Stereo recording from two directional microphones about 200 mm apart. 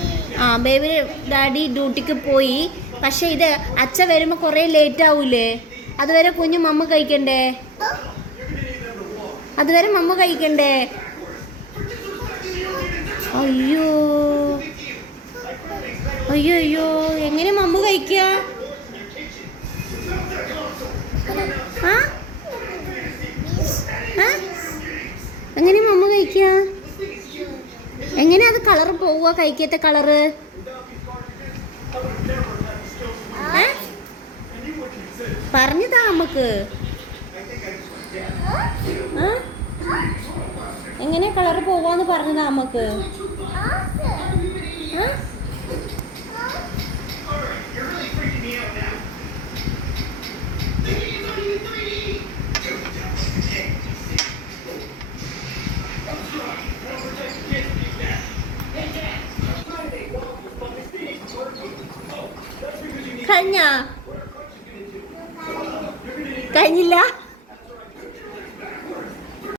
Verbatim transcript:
ആ baby daddy ഡ്യൂട്ടിക്ക് പോയി. പക്ഷെ ഇത് അച്ഛ വരുമ്പോൾ കുറേ ലേറ്റ് ആവൂലേ? അതുവരെ കുഞ്ഞു മമ്മ കഴിക്കണ്ടേ? അതുവരെ മമ്മ കഴിക്കണ്ടേ? അയ്യോ അയ്യോ അയ്യോ എങ്ങനെ മമ്മ കഴിക്കുക? ആ എങ്ങനെ മമ്മ കഴിക്കുക? എങ്ങനെ അത് കളറ് പോവുക? കഴിക്കാത്ത കളറ് പറഞ്ഞതാ നമുക്ക്. എങ്ങനെ കളറ് പോവാന്ന് പറഞ്ഞതാ നമുക്ക്. കഴിഞ്ഞ കഴിഞ്ഞില്ല.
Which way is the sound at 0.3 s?
35° left (ahead or behind).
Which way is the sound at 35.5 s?
35° left (ahead or behind).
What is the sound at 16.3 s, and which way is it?
Speech, 30° left (ahead or behind).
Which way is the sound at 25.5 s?
40° left (ahead or behind).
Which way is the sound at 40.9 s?
25° left (ahead or behind).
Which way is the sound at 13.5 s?
40° left (ahead or behind).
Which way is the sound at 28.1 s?
45° left (ahead or behind).